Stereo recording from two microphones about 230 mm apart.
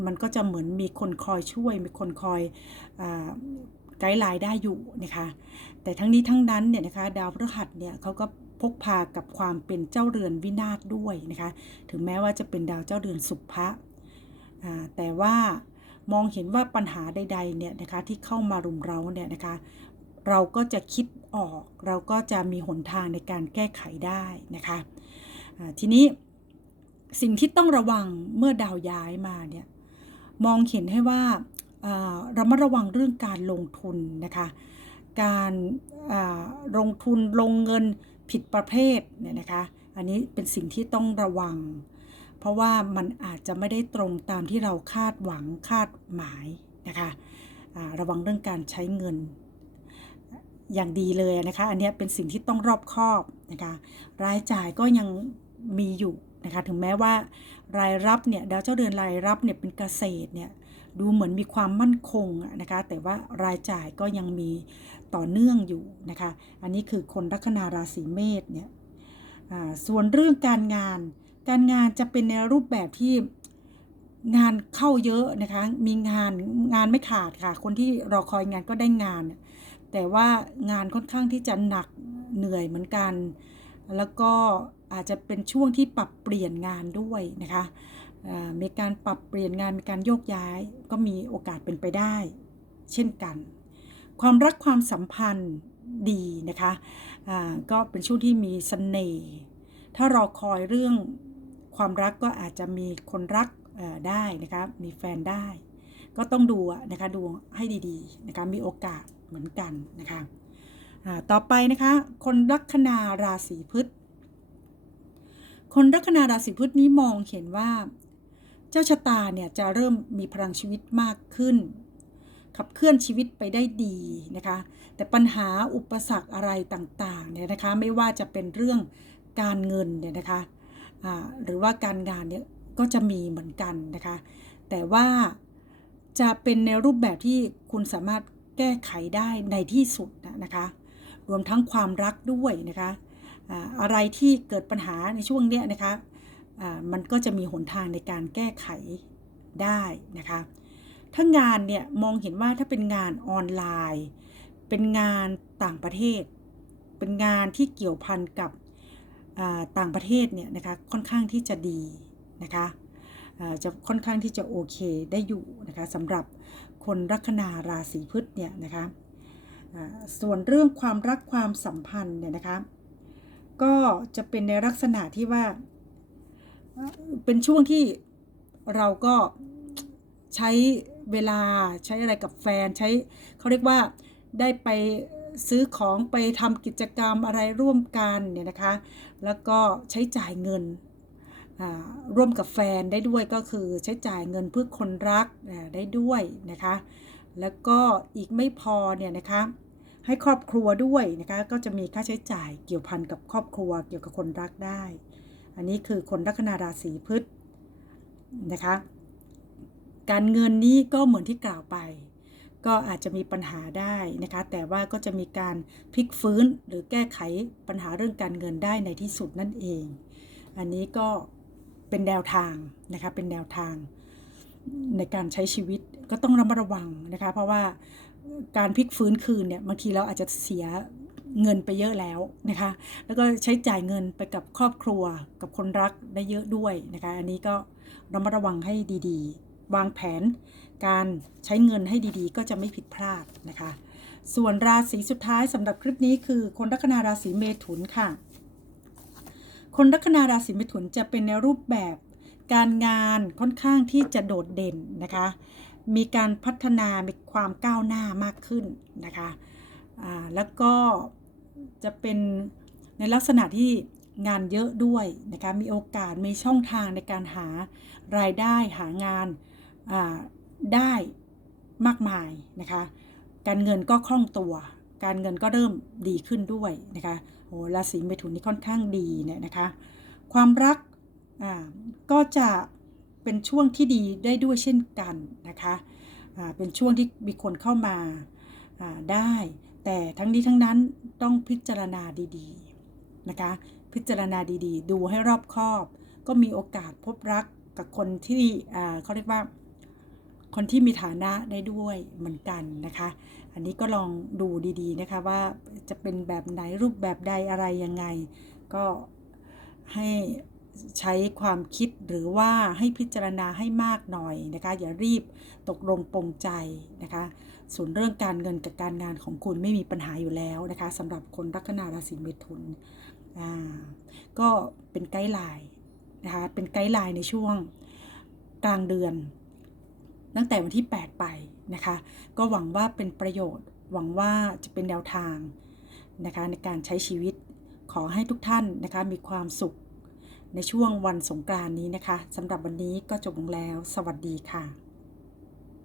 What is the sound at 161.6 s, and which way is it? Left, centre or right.
Speech, right.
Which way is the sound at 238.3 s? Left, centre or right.
Right.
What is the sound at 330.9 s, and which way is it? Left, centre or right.
A woman's voice, right.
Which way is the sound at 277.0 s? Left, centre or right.
Right.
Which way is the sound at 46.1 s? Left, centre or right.
Right.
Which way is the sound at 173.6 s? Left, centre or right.
Centre.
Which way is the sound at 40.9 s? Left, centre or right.
Right.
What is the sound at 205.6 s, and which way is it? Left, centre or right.
Speech, right.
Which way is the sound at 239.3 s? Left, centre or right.
Right.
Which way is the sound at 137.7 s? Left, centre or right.
Right.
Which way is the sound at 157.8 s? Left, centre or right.
Right.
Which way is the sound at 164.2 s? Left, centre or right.
Right.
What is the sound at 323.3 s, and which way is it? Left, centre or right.
A woman's voice, right.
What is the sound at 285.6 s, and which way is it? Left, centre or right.
A woman's voice, right.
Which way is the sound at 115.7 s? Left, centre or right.
Right.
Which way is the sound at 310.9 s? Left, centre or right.
Right.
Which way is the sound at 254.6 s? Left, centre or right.
Right.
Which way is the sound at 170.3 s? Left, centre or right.
Centre.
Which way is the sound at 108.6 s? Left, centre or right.
Right.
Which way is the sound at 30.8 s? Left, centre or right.
Right.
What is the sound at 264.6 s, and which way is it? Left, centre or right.
A woman's voice, right.